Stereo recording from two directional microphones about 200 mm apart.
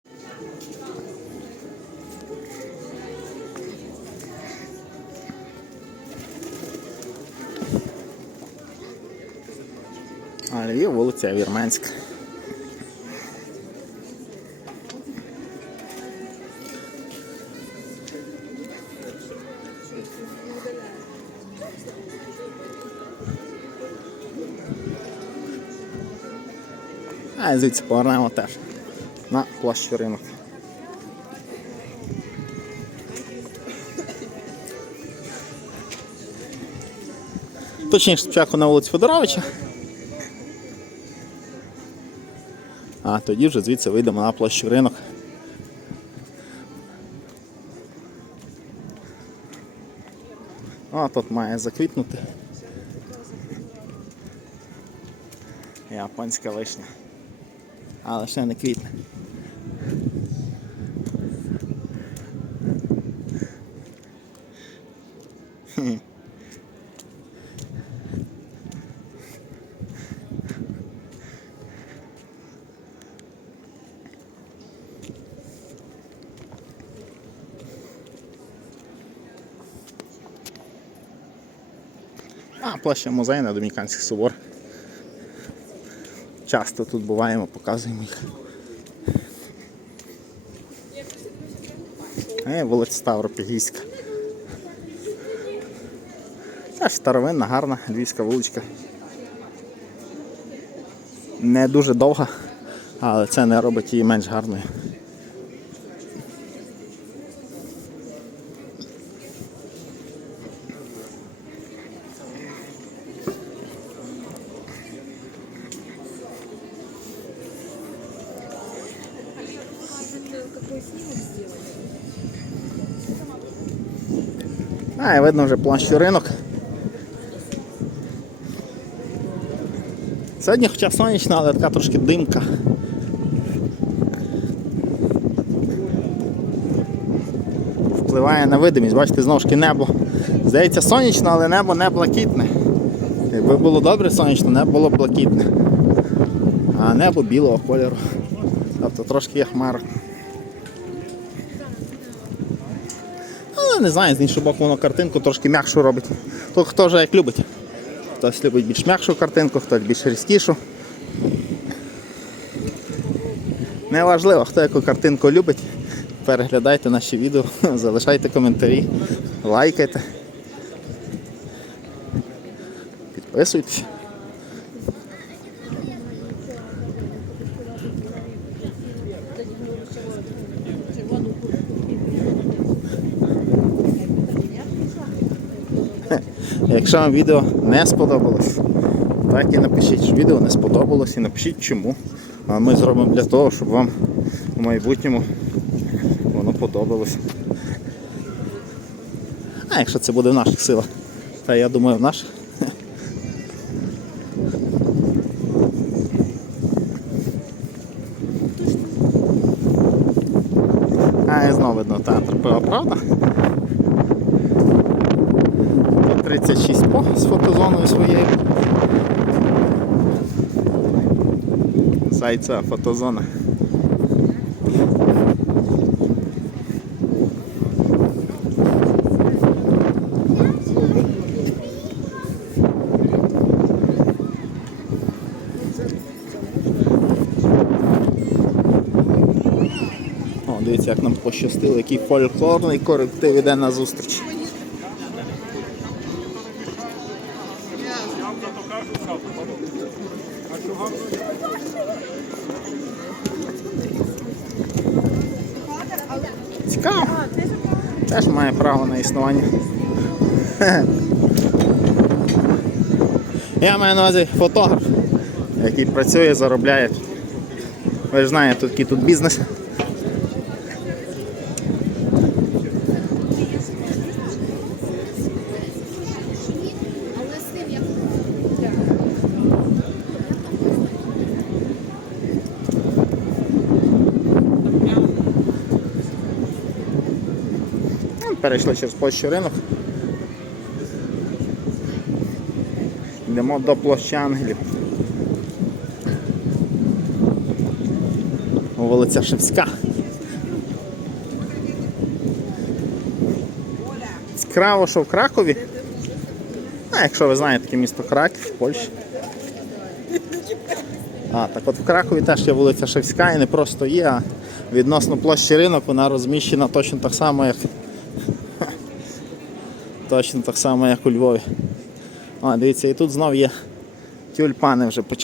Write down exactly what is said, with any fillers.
А є вулиця Вірменська. А звідси повернемо теж на площу Ринок. Точніше, спочатку на вулицю Федоровича, а тоді вже звідси вийдемо на площу Ринок. А тут має заквітнути японська вишня. Але ще не квітне. Хм. А, площа музейна, Домініканський собор. Часто тут буваємо, показуємо їх. І вулиця Ставропігійська. Теж старовинна, гарна львівська вуличка. Не дуже довга, але це не робить її менш гарною. А, і видно вже площу Ринок. Сьогодні хоча сонячна, але така трошки димка. Впливає на видимість, бачите, знову ж таки небо. Здається сонячно, але небо не блакитне. Якби було добре сонячно, небо було блакитне. А небо білого кольору. Тобто трошки є хмар. Але не знаю, з іншого боку воно картинку трошки м'якшу робить. Тут хто вже як любить. Хтось любить більш м'якшу картинку, хтось більш різкішу. Неважливо, хто яку картинку любить. Переглядайте наші відео, залишайте коментарі, лайкайте. Підписуйтесь. Якщо вам відео не сподобалось, так і напишіть, що відео не сподобалось, і напишіть чому. А ми зробимо для того, щоб вам у майбутньому воно подобалось. А якщо це буде в наших силах, та я думаю в наших. А, і знову видно, та трапила правда. тридцять шість по з фотозоною своєю. Зайця фотозона. О, дивіться, як нам пощастило, який фольклорний колектив іде на зустріч. Цікаво. Теж має право на існування. Я маю на увазі фотограф, який працює, заробляє. Ви ж знаєте, який тут бізнес. Перейшли через площу Ринок. Йдемо до площі Ангелів. Вулиця Шевська. Цікаво, що в Кракові, а якщо ви знаєте таке місто Краків, в Польщі. А, так от в Кракові теж є вулиця Шевська, і не просто є, а відносно площі Ринок вона розміщена точно так само, як Точно так само, як у Львові. О, дивіться, і тут знов є тюльпани вже почали.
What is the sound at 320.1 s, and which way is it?
Speech, 35° left (ahead or behind).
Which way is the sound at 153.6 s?
30° left (ahead or behind).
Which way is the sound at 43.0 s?
25° left (ahead or behind).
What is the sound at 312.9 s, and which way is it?
Speech, 10° left (ahead or behind).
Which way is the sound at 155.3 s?
20° left (ahead or behind).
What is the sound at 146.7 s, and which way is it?
Speech, 30° left (ahead or behind).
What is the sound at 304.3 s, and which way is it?
Speech, 10° left (ahead or behind).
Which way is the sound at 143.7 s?
35° left (ahead or behind).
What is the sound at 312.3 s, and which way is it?
Speech, 30° left (ahead or behind).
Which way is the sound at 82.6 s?
5° left (ahead or behind).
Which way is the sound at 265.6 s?
15° left (ahead or behind).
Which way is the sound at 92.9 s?
20° left (ahead or behind).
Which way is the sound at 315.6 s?
35° left (ahead or behind).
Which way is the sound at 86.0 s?
10° left (ahead or behind).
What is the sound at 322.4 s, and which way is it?
Speech, 25° left (ahead or behind).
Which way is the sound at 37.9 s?
30° left (ahead or behind).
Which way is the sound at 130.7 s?
45° left (ahead or behind).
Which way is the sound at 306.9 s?
15° left (ahead or behind).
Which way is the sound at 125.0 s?
15° left (ahead or behind).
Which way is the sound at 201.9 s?
30° left (ahead or behind).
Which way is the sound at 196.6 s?
10° left (ahead or behind).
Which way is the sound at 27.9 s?
45° left (ahead or behind).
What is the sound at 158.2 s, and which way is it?
Speech, 45° left (ahead or behind).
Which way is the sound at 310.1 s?
60° left (ahead or behind).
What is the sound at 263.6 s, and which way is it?
Speech, 35° left (ahead or behind).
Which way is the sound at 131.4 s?
30° left (ahead or behind).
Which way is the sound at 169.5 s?
15° left (ahead or behind).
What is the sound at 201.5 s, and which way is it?
Speech, 45° left (ahead or behind).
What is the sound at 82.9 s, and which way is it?
Speech, 10° right (ahead or behind).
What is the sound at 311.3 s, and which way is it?
Speech, 10° left (ahead or behind).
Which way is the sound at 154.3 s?
45° left (ahead or behind).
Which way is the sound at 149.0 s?
25° left (ahead or behind).